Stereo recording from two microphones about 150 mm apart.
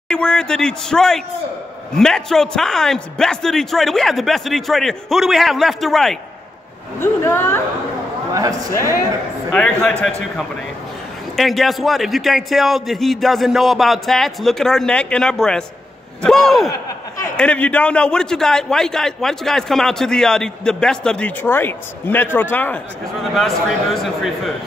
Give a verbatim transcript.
We're the Detroit Metro Times Best of Detroit. And we have the best of Detroit here. Who do we have left to right? Luna. Left side. Ironclad Tattoo Company. And guess what? If you can't tell that he doesn't know about tats, look at her neck and her breast. Woo! And if you don't know, what did you guys? Why you guys? Why did you guys come out to the uh, the, the Best of Detroit Metro Times? Because we're the best free booze and free food.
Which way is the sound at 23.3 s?
Centre (ahead or behind).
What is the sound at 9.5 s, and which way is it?
A man's voice, 5° left (ahead or behind).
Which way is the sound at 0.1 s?
5° left (ahead or behind).